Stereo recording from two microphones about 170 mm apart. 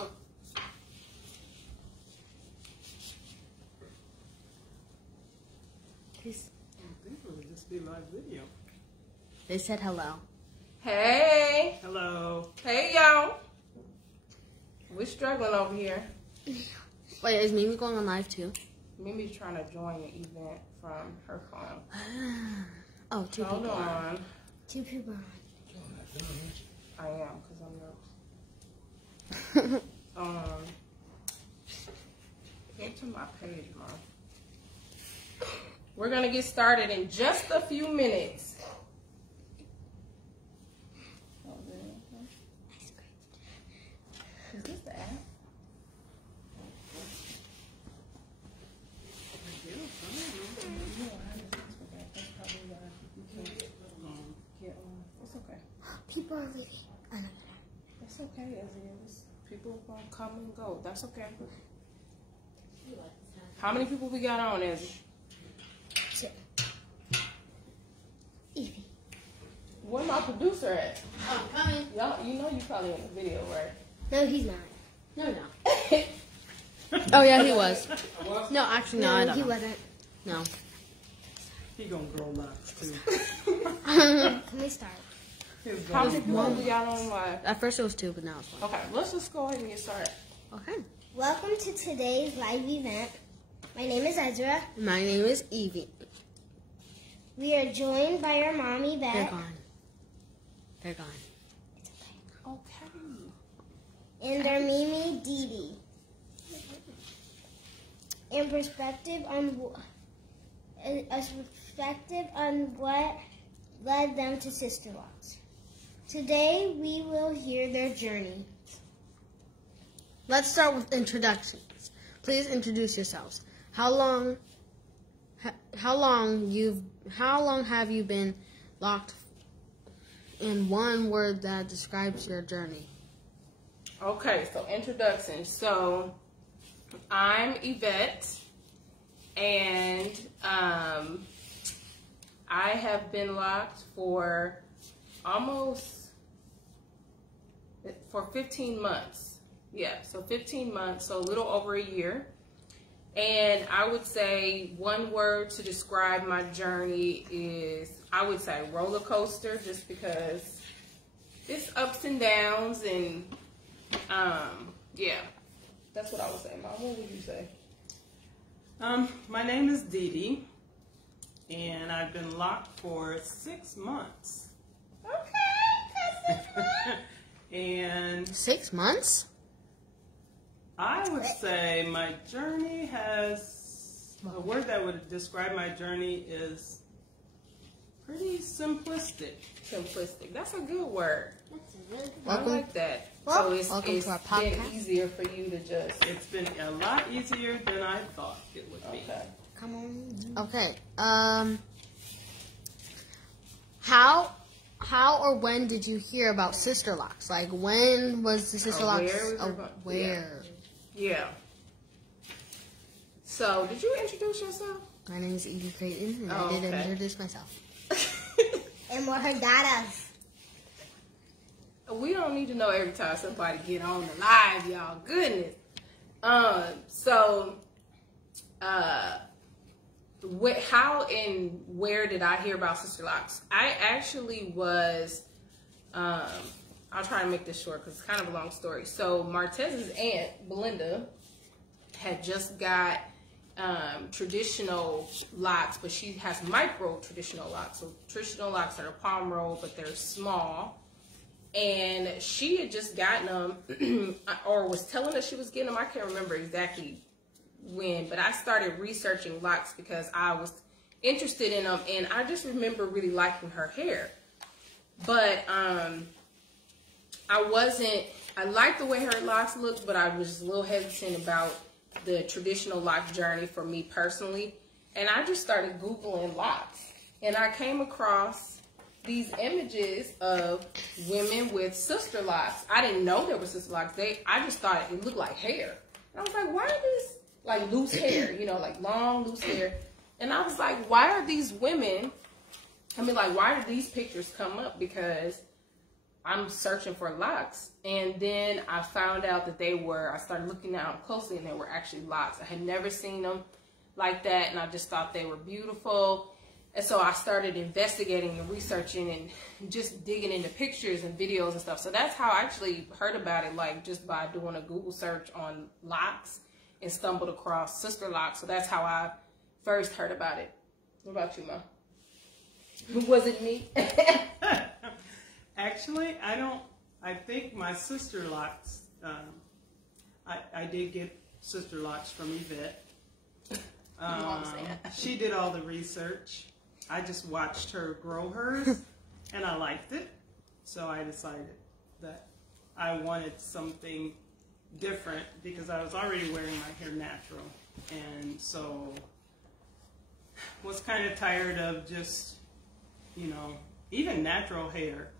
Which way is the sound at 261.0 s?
5° left (ahead or behind).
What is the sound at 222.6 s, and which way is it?
Speech, 5° left (ahead or behind).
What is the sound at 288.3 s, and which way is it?
A woman's voice, 5° left (ahead or behind).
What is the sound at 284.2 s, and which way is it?
Speech, 10° left (ahead or behind).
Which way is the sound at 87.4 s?
10° right (ahead or behind).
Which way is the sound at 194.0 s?
15° right (ahead or behind).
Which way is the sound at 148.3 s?
10° left (ahead or behind).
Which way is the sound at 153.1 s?
5° left (ahead or behind).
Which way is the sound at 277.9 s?
Centre (ahead or behind).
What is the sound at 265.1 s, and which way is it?
Speech, 5° left (ahead or behind).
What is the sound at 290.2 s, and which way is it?
A woman's voice, 5° left (ahead or behind).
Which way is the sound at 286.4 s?
5° left (ahead or behind).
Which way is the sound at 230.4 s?
10° left (ahead or behind).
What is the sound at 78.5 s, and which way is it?
A woman's voice, 10° right (ahead or behind).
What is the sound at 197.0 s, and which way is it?
Speech, 30° right (ahead or behind).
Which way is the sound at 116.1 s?
20° right (ahead or behind).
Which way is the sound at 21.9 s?
10° right (ahead or behind).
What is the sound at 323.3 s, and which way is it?
A woman's voice, 5° left (ahead or behind).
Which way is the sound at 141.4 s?
55° right (ahead or behind).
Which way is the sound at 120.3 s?
15° right (ahead or behind).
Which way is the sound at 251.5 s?
5° left (ahead or behind).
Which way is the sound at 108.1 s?
15° right (ahead or behind).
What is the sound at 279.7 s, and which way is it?
Speech, 5° left (ahead or behind).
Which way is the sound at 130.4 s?
20° right (ahead or behind).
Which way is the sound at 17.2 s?
15° right (ahead or behind).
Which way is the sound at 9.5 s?
15° right (ahead or behind).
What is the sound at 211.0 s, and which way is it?
Speech, 5° left (ahead or behind).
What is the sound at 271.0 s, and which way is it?
Speech, centre (ahead or behind).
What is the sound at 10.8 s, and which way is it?
A woman's voice, centre (ahead or behind).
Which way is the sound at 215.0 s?
15° right (ahead or behind).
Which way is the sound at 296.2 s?
10° left (ahead or behind).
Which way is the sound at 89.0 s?
5° left (ahead or behind).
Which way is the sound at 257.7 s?
5° left (ahead or behind).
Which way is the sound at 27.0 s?
5° left (ahead or behind).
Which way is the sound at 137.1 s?
10° left (ahead or behind).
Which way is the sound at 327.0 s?
10° left (ahead or behind).